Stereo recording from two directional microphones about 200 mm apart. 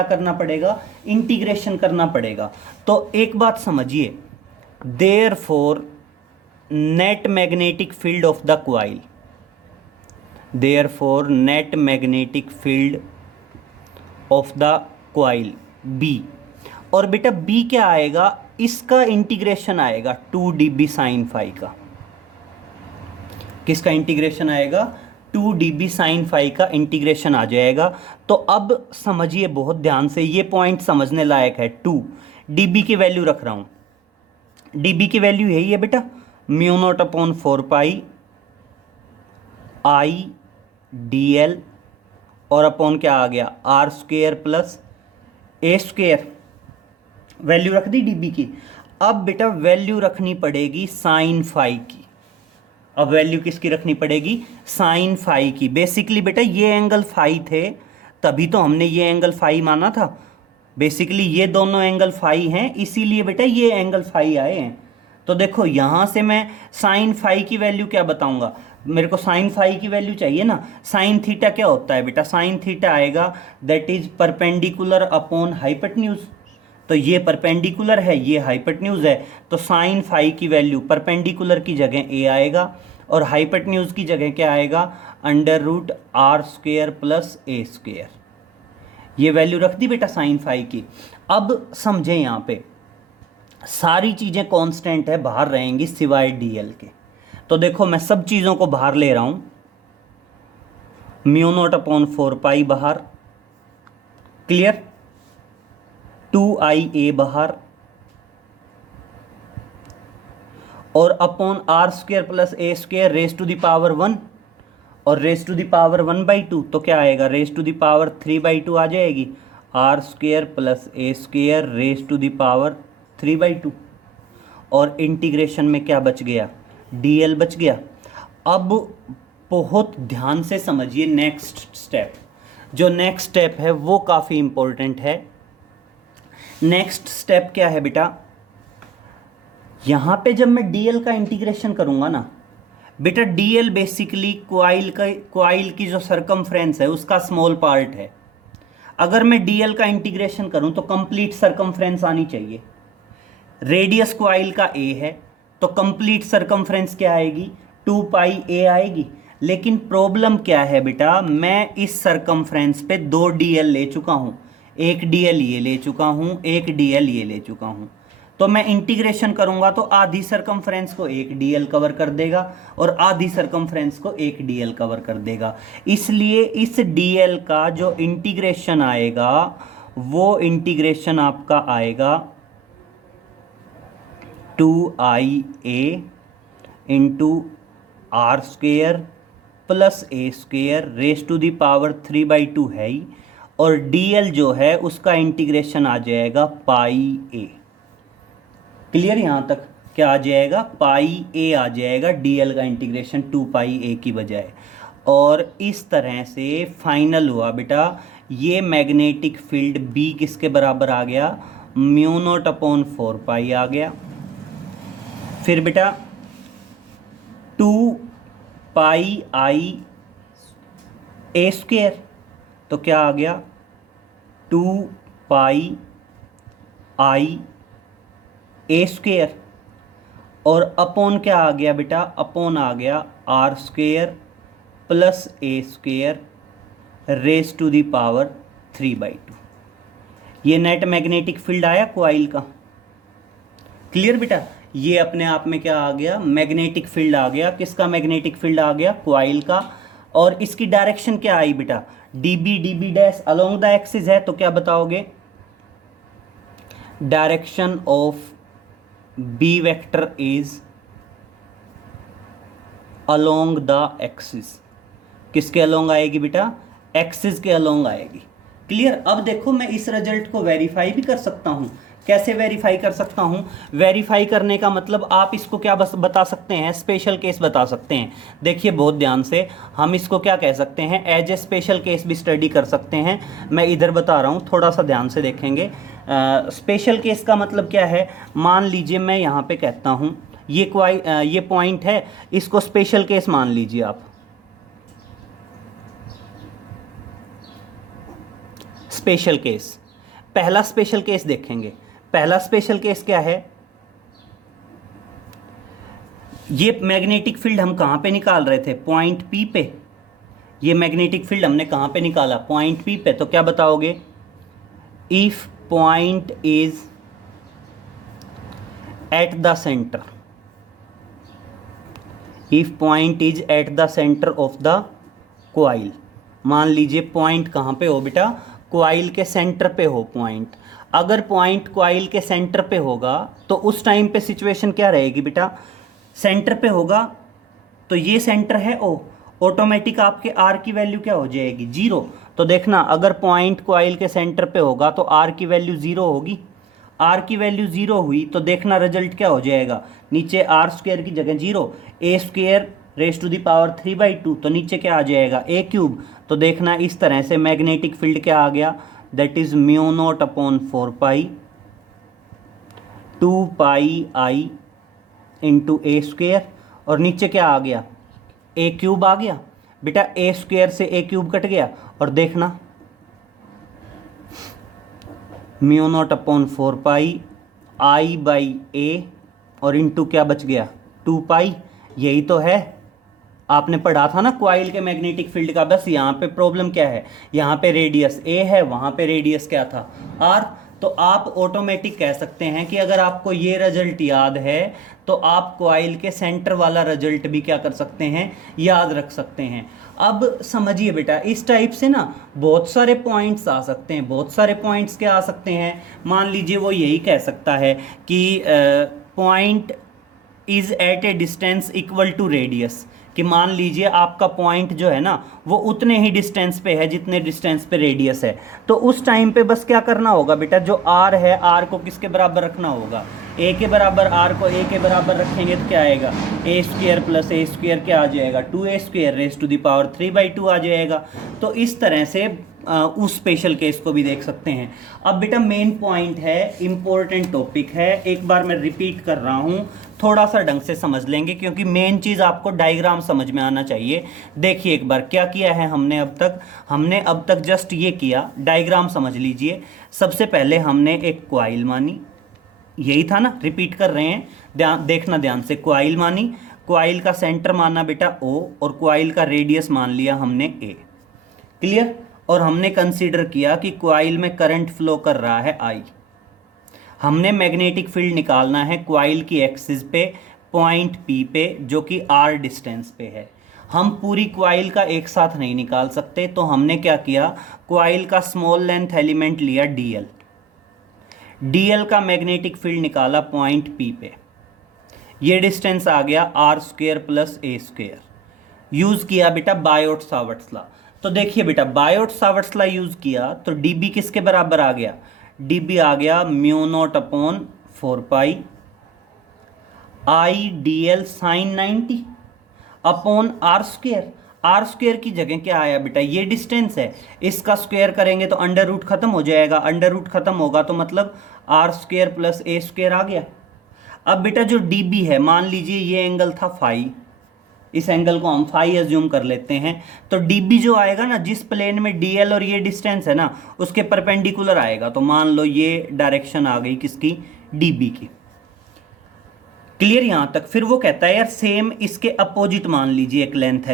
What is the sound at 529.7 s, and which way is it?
A man's voice, 30° right (ahead or behind).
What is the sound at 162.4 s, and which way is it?
Speech, 40° right (ahead or behind).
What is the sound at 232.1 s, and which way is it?
Speech, 30° right (ahead or behind).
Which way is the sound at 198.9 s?
25° right (ahead or behind).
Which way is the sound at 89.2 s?
30° right (ahead or behind).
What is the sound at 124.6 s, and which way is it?
Speech, 35° right (ahead or behind).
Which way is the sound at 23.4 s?
30° right (ahead or behind).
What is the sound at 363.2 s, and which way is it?
Speech, 20° right (ahead or behind).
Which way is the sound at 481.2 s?
40° right (ahead or behind).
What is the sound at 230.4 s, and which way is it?
Speech, 30° right (ahead or behind).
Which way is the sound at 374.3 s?
20° right (ahead or behind).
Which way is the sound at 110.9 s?
30° right (ahead or behind).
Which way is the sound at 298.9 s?
20° right (ahead or behind).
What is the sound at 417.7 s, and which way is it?
A woman's voice, 25° right (ahead or behind).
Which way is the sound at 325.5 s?
20° right (ahead or behind).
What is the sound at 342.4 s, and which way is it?
A woman's voice, 20° right (ahead or behind).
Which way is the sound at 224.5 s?
30° right (ahead or behind).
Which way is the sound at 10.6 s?
35° right (ahead or behind).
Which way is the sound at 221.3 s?
30° right (ahead or behind).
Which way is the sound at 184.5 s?
30° right (ahead or behind).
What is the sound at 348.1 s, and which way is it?
Speech, 30° right (ahead or behind).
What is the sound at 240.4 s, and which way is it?
Speech, 30° right (ahead or behind).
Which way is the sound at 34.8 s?
35° right (ahead or behind).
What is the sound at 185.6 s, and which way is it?
Speech, 35° right (ahead or behind).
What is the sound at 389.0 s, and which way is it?
Speech, 30° right (ahead or behind).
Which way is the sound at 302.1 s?
20° right (ahead or behind).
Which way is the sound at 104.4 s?
25° right (ahead or behind).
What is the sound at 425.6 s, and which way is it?
Speech, 30° right (ahead or behind).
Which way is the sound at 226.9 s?
35° right (ahead or behind).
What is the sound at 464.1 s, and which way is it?
Speech, 40° right (ahead or behind).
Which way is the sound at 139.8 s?
25° right (ahead or behind).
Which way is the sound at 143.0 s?
45° right (ahead or behind).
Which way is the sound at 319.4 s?
20° right (ahead or behind).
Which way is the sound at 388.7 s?
10° right (ahead or behind).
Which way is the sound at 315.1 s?
25° right (ahead or behind).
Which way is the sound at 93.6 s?
25° right (ahead or behind).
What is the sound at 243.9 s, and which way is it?
Speech, 45° right (ahead or behind).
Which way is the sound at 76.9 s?
40° right (ahead or behind).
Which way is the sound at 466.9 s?
40° right (ahead or behind).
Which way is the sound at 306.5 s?
45° right (ahead or behind).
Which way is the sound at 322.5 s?
20° right (ahead or behind).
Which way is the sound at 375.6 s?
20° right (ahead or behind).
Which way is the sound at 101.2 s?
25° right (ahead or behind).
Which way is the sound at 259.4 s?
25° right (ahead or behind).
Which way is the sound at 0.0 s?
35° right (ahead or behind).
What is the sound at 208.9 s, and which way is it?
Speech, 35° right (ahead or behind).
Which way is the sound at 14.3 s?
35° right (ahead or behind).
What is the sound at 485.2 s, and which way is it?
Speech, 40° right (ahead or behind).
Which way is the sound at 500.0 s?
30° right (ahead or behind).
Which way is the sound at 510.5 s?
35° right (ahead or behind).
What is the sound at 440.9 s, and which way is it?
Speech, 35° right (ahead or behind).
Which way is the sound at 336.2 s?
40° right (ahead or behind).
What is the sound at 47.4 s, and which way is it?
A man's voice, 30° right (ahead or behind).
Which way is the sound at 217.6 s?
30° right (ahead or behind).